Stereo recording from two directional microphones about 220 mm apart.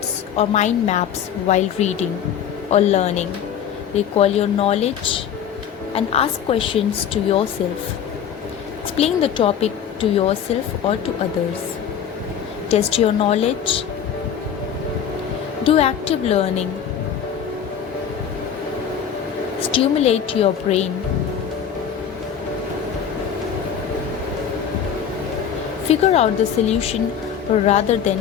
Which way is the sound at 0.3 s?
30° left (ahead or behind).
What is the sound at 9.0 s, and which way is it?
Speech, 25° left (ahead or behind).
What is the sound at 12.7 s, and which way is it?
Speech, 30° left (ahead or behind).